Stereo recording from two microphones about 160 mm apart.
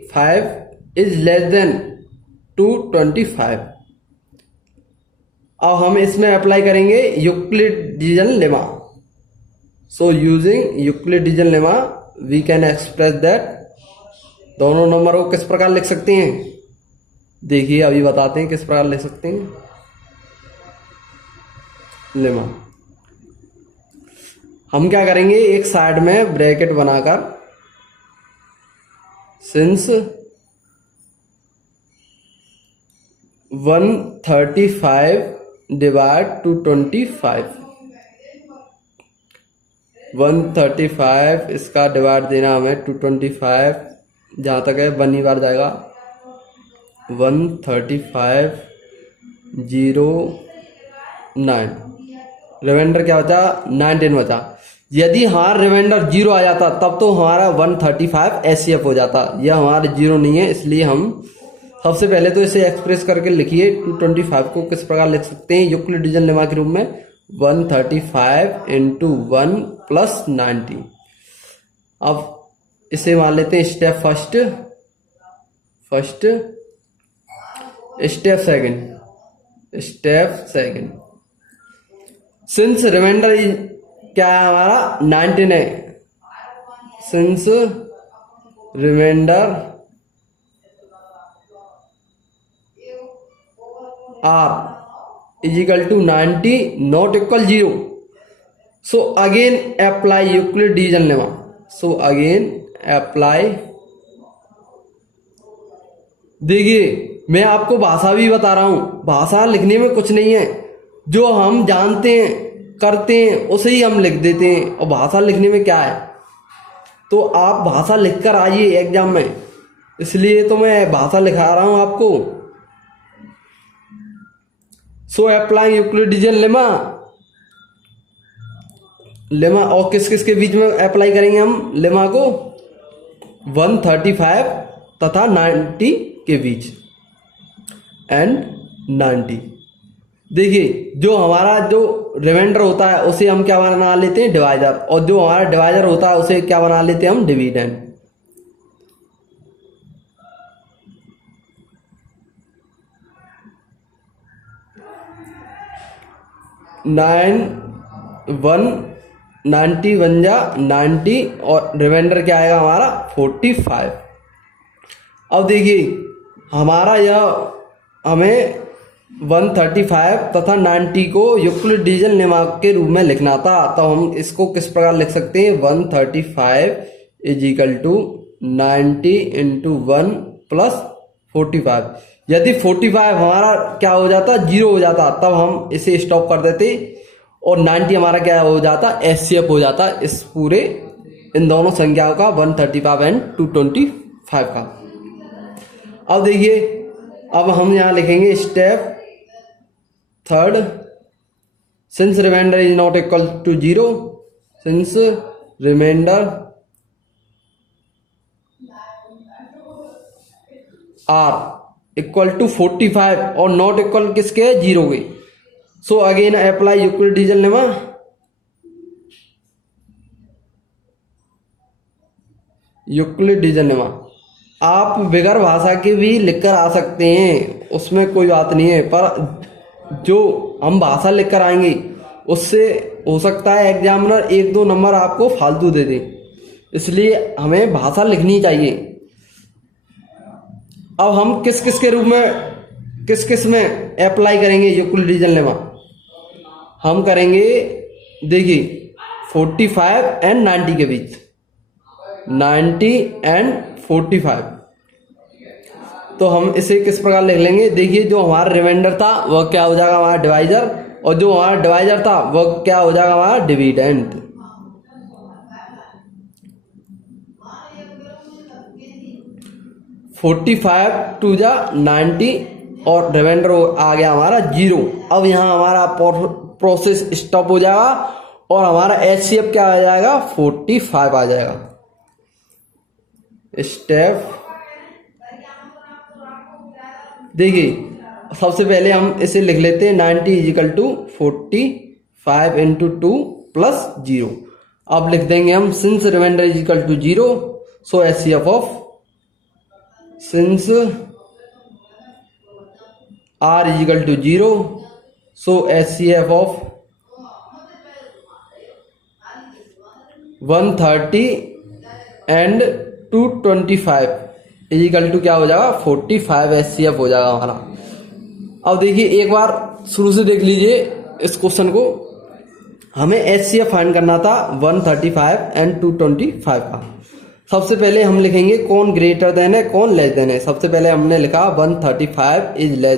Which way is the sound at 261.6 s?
45° right (ahead or behind).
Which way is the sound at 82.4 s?
45° right (ahead or behind).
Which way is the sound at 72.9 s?
50° right (ahead or behind).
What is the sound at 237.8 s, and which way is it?
Speech, 40° right (ahead or behind).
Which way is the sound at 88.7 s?
55° right (ahead or behind).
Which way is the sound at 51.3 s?
50° right (ahead or behind).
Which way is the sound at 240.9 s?
40° right (ahead or behind).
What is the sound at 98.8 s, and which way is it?
A man's voice, 55° right (ahead or behind).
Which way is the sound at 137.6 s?
45° right (ahead or behind).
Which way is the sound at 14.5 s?
55° right (ahead or behind).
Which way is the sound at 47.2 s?
50° right (ahead or behind).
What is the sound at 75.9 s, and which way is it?
Mantra, 55° right (ahead or behind).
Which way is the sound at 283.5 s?
50° right (ahead or behind).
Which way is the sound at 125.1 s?
50° right (ahead or behind).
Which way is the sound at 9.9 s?
50° right (ahead or behind).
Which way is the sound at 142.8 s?
45° right (ahead or behind).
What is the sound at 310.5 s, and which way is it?
A man's voice, 40° right (ahead or behind).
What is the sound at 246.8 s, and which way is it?
Speech, 40° right (ahead or behind).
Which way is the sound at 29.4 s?
50° right (ahead or behind).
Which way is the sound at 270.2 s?
40° right (ahead or behind).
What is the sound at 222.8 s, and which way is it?
A man's voice, 50° right (ahead or behind).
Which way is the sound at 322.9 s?
45° right (ahead or behind).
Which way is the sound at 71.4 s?
45° right (ahead or behind).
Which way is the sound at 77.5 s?
55° right (ahead or behind).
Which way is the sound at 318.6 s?
40° right (ahead or behind).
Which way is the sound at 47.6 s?
45° right (ahead or behind).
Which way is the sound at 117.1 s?
50° right (ahead or behind).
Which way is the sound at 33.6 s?
55° right (ahead or behind).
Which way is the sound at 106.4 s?
45° right (ahead or behind).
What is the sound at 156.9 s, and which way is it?
Speech, 45° right (ahead or behind).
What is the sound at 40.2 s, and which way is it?
Speech, 50° right (ahead or behind).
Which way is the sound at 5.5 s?
50° right (ahead or behind).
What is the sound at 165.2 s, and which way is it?
Speech, 50° right (ahead or behind).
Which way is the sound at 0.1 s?
55° right (ahead or behind).